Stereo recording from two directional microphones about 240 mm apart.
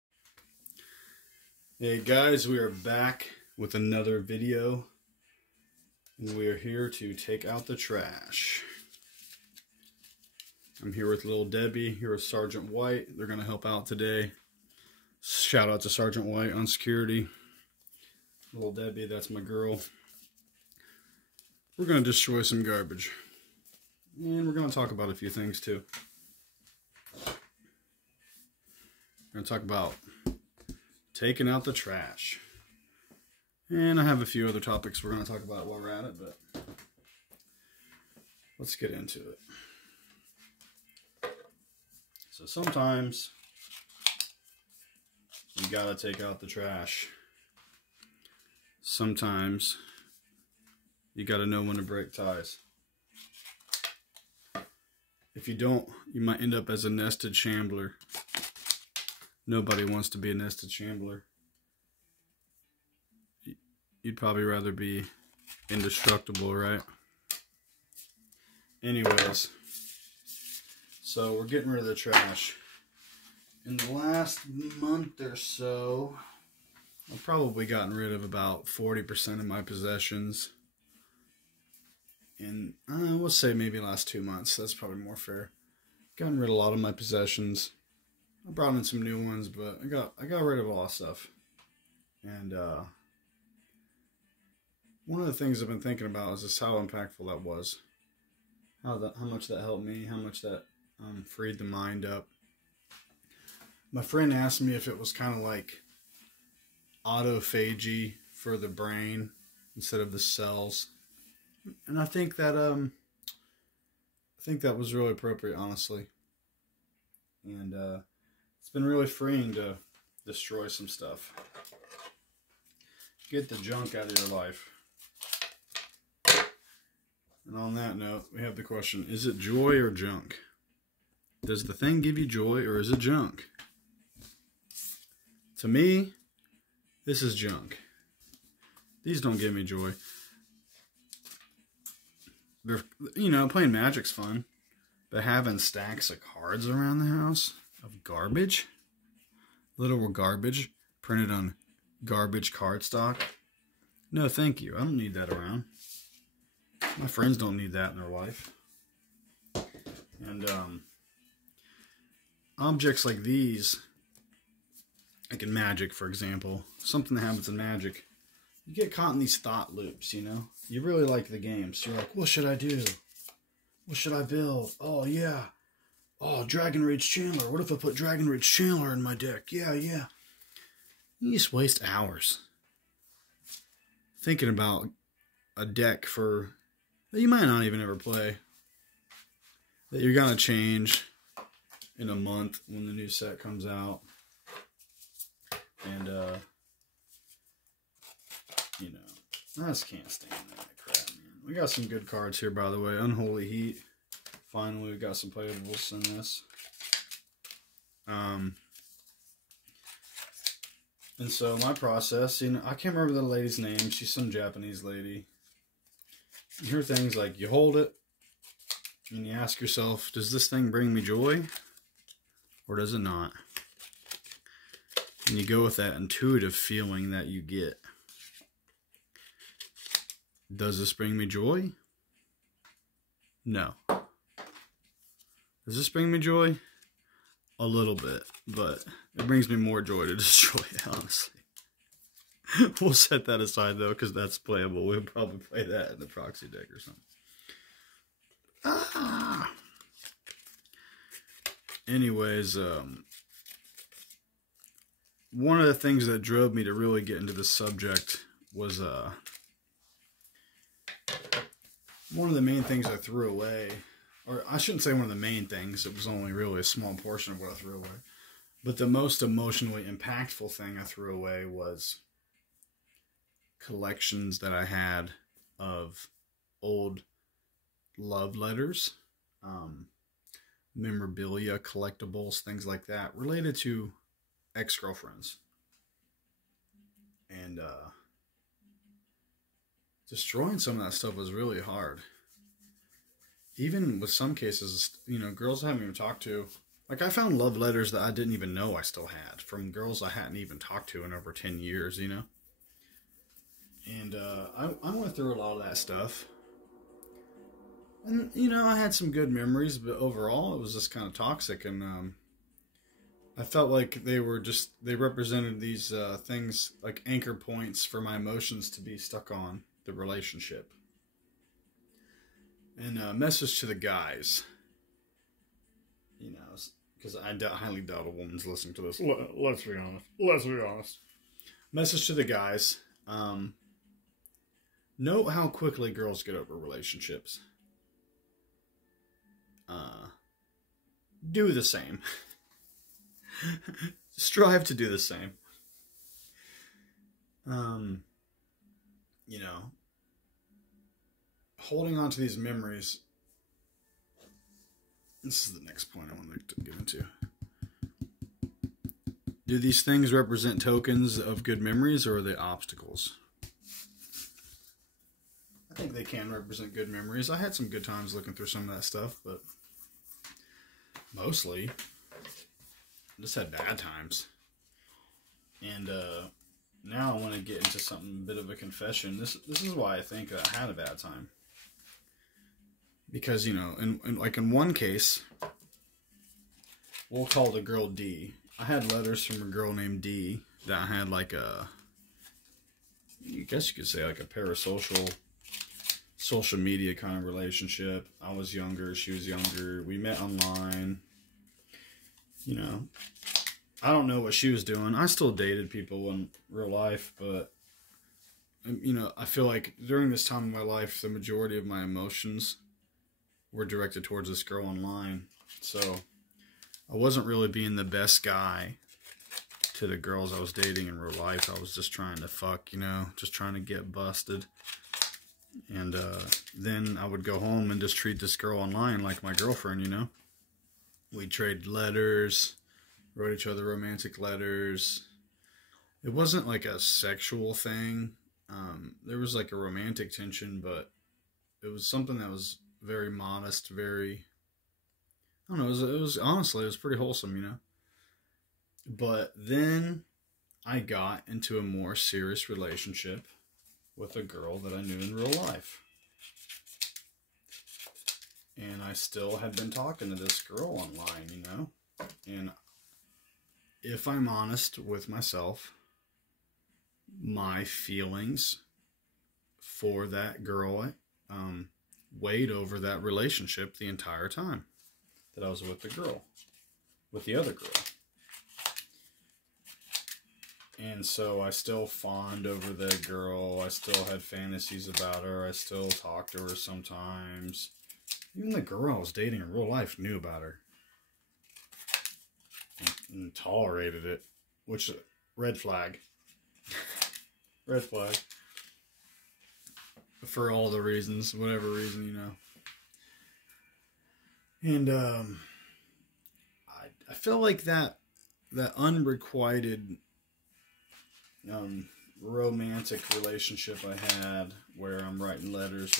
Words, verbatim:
Hey guys, we are back with another video, and we are here to take out the trash. I'm here with Little Debbie, here with Sergeant White. They're going to help out today. Shout out to Sergeant White on security. Little Debbie, that's my girl. We're going to destroy some garbage. And we're going to talk about a few things too. We're going to talk about taking out the trash. And I have a few other topics we're going to talk about while we're at it, but let's get into it. So sometimes you gotta take out the trash. Sometimes you gotta know when to break ties. If you don't, you might end up as a nested shambler. Nobody wants to be a nested shambler. You'd probably rather be indestructible, right? Anyways, so we're getting rid of the trash. In the last month or so, I've probably gotten rid of about forty percent of my possessions. In, uh, we'll say maybe last two months. That's probably more fair. Gotten rid of a lot of my possessions. I brought in some new ones, but I got I got rid of a lot of stuff. And uh, one of the things I've been thinking about is just how impactful that was. How that how much that helped me. How much that um, freed the mind up. My friend asked me if it was kind of like autophagy for the brain instead of the cells. And I think that um I think that was really appropriate, honestly. And uh, it's been really freeing to destroy some stuff. Get the junk out of your life. And on that note, we have the question, is it joy or junk? Does the thing give you joy or is it junk? To me, this is junk. These don't give me joy. They're, you know, playing Magic's fun, but having stacks of cards around the house of garbage, literal garbage, printed on garbage cardstock, no thank you. I don't need that around. My friends don't need that in their life. And um, objects like these, like in Magic, for example, something that happens in Magic, you get caught in these thought loops, you know? You really like the game, so you're like, what should I do? What should I build? Oh, yeah. Oh, Dragon Rage Chandler. What if I put Dragon Rage Chandler in my deck? Yeah, yeah. You just waste hours thinking about a deck for that you might not even ever play, that you're going to change in a month when the new set comes out. And, uh, you know, I just can't stand that crap, man. We got some good cards here, by the way. Unholy Heat. Finally, we got some playables in this. Um, and so my process, you know, I can't remember the lady's name. She's some Japanese lady. You hear things like, you hold it, and you ask yourself, does this thing bring me joy, or does it not? And you go with that intuitive feeling that you get. Does this bring me joy? No. Does this bring me joy? A little bit, but it brings me more joy to destroy it, honestly. We'll set that aside, though, because that's playable. We'll probably play that in the proxy deck or something. Ah! Anyways, um... one of the things that drove me to really get into this subject was, uh... one of the main things I threw away, or I shouldn't say one of the main things, it was only really a small portion of what I threw away, but the most emotionally impactful thing I threw away was collections that I had of old love letters, um, memorabilia, collectibles, things like that, related to ex-girlfriends. And uh, destroying some of that stuff was really hard. Even with some cases, you know, girls I haven't even talked to. Like, I found love letters that I didn't even know I still had from girls I hadn't even talked to in over ten years, you know? And uh, I, I went through a lot of that stuff. And, you know, I had some good memories, but overall it was just kind of toxic. And um, I felt like they were just, they represented these uh, things like anchor points for my emotions to be stuck on the relationship. And a message to the guys, you know, because I highly doubt a woman's listening to this. Let's be honest. Let's be honest. Message to the guys. Um, note how quickly girls get over relationships. Uh, do the same. Strive to do the same. Um, you know, holding on to these memories. This is the next point I want to get into. Do these things represent tokens of good memories, or are they obstacles? I think they can represent good memories. I had some good times looking through some of that stuff, but mostly I just had bad times. And uh, now I want to get into something, a bit of a confession. This this is why I think I had a bad time. Because, you know, in, in like in one case, we'll call the girl D. I had letters from a girl named D that I had like a, I guess you could say like a parasocial, social media kind of relationship. I was younger, she was younger. We met online. You know, I don't know what she was doing. I still dated people in real life, but, you know, I feel like during this time of my life, the majority of my emotions were directed towards this girl online. So I wasn't really being the best guy to the girls I was dating in real life. I was just trying to fuck, you know, just trying to get busted. And uh, then I would go home and just treat this girl online like my girlfriend, you know. We'd trade letters, wrote each other romantic letters. It wasn't like a sexual thing. Um, there was like a romantic tension, but it was something that was very modest, very, I don't know, it was, it was, honestly, it was pretty wholesome, you know. But then I got into a more serious relationship with a girl that I knew in real life. And I still had been talking to this girl online, you know. And if I'm honest with myself, my feelings for that girl, um, weighed over that relationship the entire time that I was with the girl, with the other girl. And so I still fawned over that girl. I still had fantasies about her. I still talked to her sometimes. Even the girl I was dating in real life knew about her. And, and tolerated it. Which, red flag. Red flag. For all the reasons, whatever reason, you know. And, um, I, I feel like that, that unrequited, um, romantic relationship I had, where I'm writing letters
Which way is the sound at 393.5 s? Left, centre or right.
Left.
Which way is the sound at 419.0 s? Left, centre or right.
Centre.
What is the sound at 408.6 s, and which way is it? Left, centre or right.
Speech, left.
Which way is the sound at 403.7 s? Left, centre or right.
Left.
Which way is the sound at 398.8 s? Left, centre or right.
Left.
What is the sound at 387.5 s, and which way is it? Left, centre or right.
Speech, left.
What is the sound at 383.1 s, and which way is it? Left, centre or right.
Speech, left.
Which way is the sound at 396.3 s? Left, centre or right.
Left.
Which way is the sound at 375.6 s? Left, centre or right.
Left.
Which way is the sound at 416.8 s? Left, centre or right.
Left.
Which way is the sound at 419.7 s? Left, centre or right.
Left.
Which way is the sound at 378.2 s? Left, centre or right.
Left.